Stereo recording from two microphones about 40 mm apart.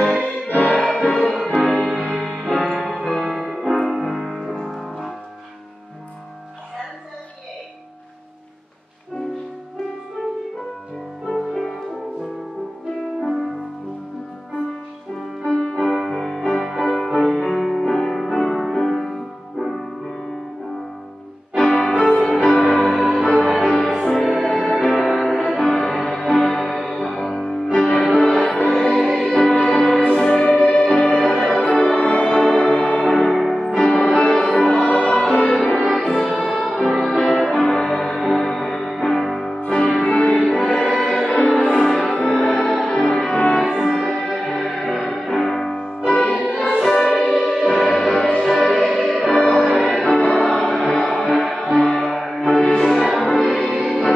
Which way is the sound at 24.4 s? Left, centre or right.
Centre.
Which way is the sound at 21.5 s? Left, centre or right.
Left.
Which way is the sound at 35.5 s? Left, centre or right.
Centre.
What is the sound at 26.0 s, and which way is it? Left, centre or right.
Music, centre.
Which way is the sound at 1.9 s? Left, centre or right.
Centre.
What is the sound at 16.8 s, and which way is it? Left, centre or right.
Music, centre.